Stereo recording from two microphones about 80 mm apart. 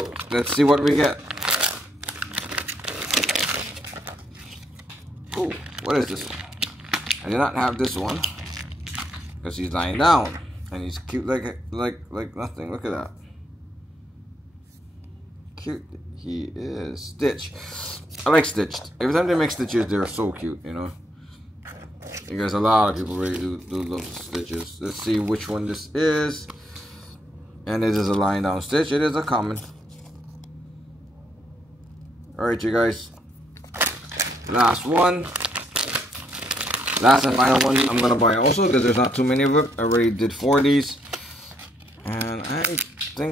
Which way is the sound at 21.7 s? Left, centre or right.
Right.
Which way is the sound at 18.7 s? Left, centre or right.
Centre.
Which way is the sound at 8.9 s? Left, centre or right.
Centre.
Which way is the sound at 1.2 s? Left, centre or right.
Centre.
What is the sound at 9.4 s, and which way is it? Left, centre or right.
Speech, centre.